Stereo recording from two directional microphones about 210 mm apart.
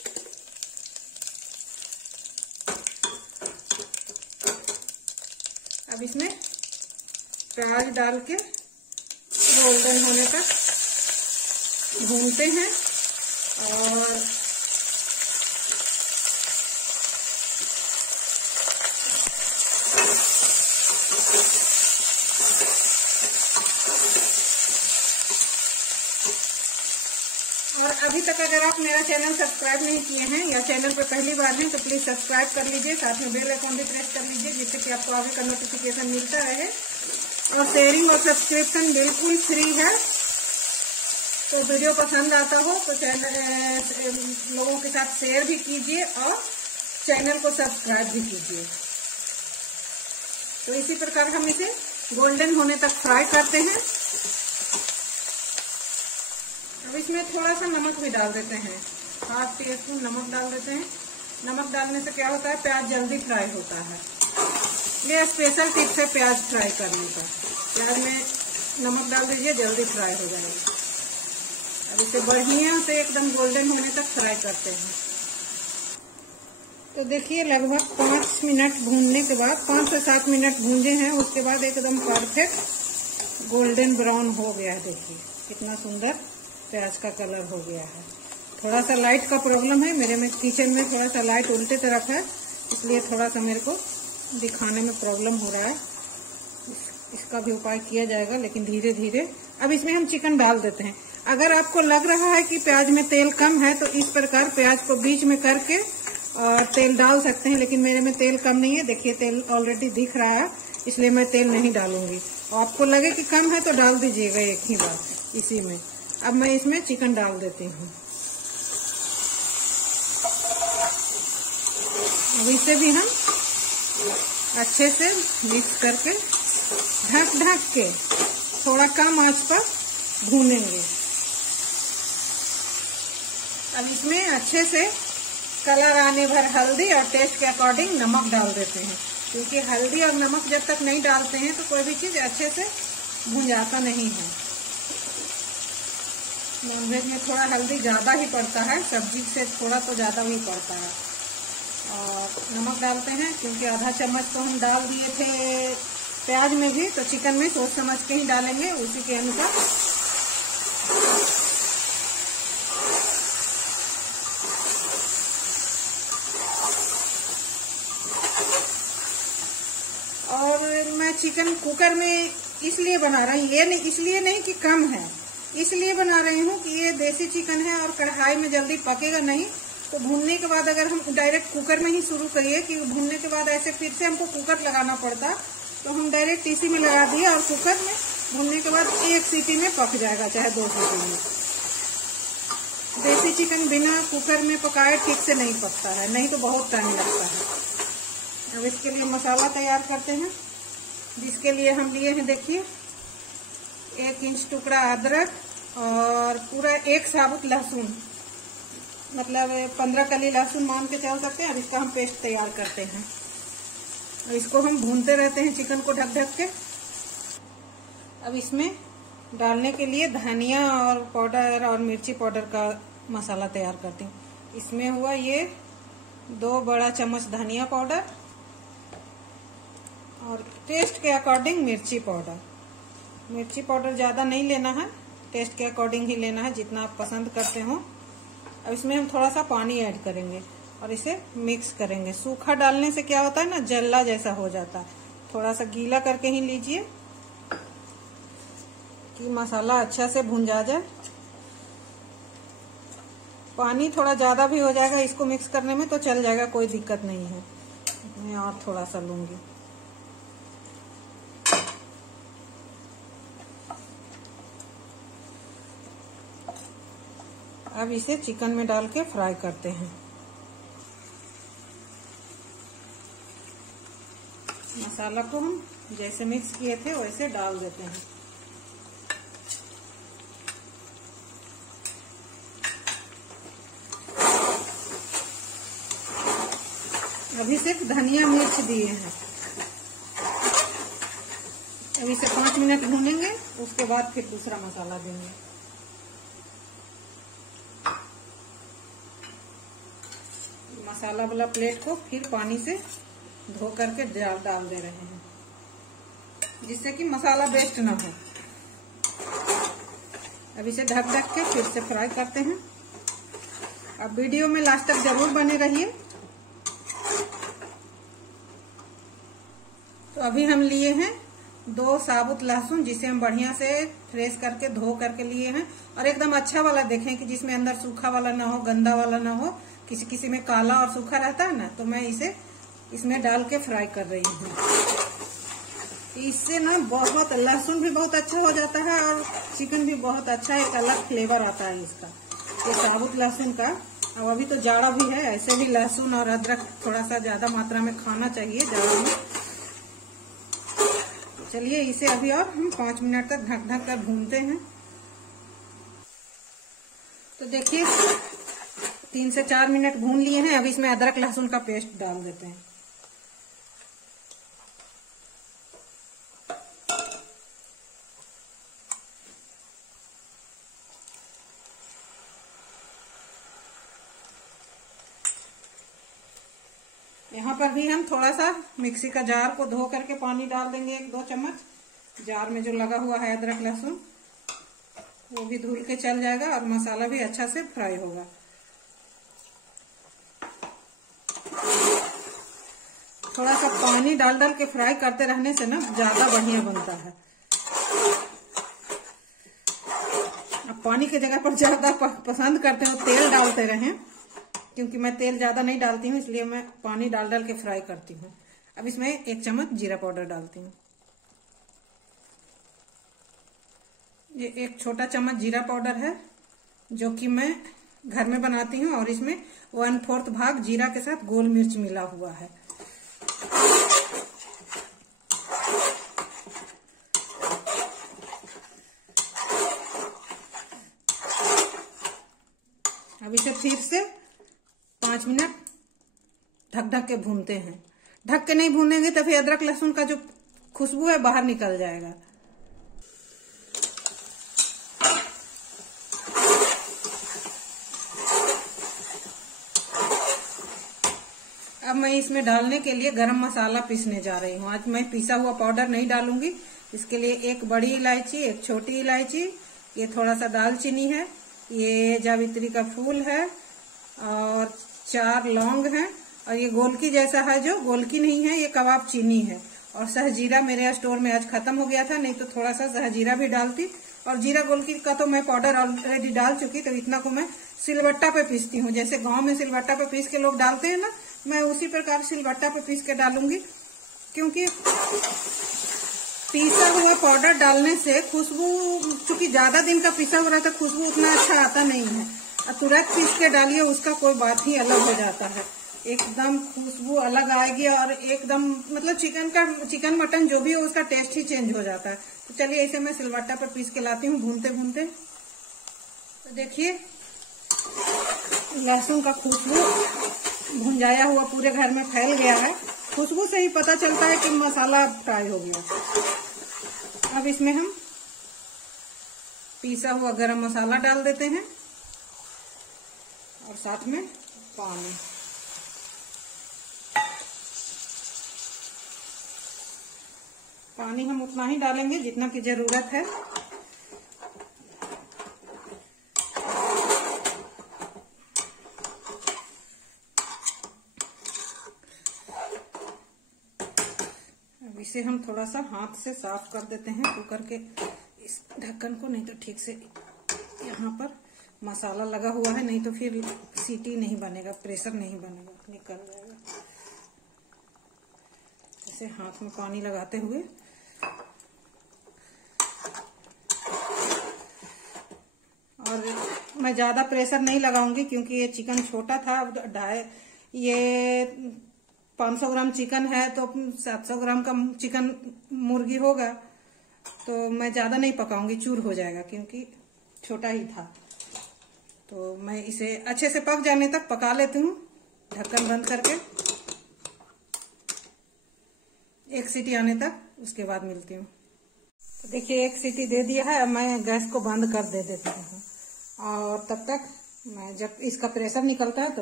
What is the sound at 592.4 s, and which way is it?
Speech, 10° right (ahead or behind).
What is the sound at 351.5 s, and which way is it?
A woman's voice, 40° right (ahead or behind).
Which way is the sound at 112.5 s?
45° right (ahead or behind).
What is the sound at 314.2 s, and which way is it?
A woman's voice, 45° right (ahead or behind).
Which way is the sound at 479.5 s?
50° right (ahead or behind).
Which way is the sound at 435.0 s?
40° right (ahead or behind).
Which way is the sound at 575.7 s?
45° right (ahead or behind).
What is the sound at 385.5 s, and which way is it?
A woman's voice, 45° right (ahead or behind).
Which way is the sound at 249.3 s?
25° right (ahead or behind).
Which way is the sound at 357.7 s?
40° right (ahead or behind).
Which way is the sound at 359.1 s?
45° right (ahead or behind).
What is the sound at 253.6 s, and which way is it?
A woman's voice, 25° right (ahead or behind).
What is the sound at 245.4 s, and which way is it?
A woman's voice, 35° right (ahead or behind).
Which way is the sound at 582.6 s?
50° right (ahead or behind).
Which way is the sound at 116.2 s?
45° right (ahead or behind).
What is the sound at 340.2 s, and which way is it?
Speech, 40° right (ahead or behind).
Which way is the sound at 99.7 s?
40° right (ahead or behind).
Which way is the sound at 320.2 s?
50° right (ahead or behind).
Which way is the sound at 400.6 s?
35° right (ahead or behind).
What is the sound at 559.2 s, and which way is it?
A woman's voice, 35° right (ahead or behind).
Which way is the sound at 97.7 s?
40° right (ahead or behind).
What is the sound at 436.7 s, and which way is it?
A woman's voice, 45° right (ahead or behind).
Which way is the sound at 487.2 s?
45° right (ahead or behind).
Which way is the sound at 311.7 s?
40° right (ahead or behind).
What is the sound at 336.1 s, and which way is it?
Speech, 40° right (ahead or behind).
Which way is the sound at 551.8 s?
45° right (ahead or behind).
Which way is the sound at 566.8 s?
40° right (ahead or behind).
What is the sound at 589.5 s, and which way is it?
A woman's voice, 50° right (ahead or behind).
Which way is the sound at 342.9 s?
40° right (ahead or behind).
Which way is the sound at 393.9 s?
45° right (ahead or behind).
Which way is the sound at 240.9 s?
30° right (ahead or behind).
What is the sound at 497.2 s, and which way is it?
A man's voice, 40° right (ahead or behind).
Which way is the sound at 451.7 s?
50° right (ahead or behind).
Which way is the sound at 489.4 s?
45° right (ahead or behind).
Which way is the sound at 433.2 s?
35° right (ahead or behind).